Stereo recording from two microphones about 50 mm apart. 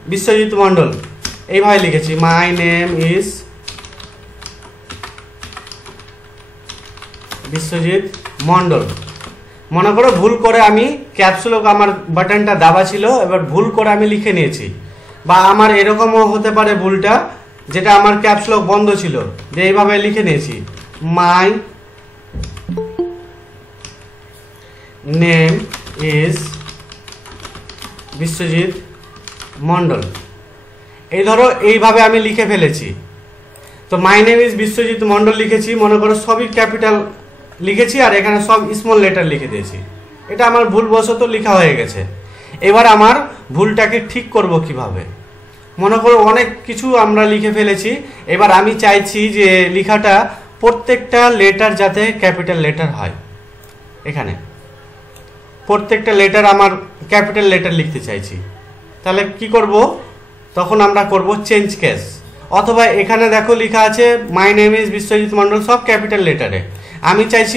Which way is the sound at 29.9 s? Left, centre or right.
Left.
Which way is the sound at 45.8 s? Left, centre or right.
Centre.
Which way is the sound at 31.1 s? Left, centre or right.
Centre.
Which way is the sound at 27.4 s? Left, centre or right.
Left.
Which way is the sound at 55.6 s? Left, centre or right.
Centre.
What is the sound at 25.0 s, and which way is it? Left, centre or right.
Speech, centre.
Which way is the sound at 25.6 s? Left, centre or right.
Left.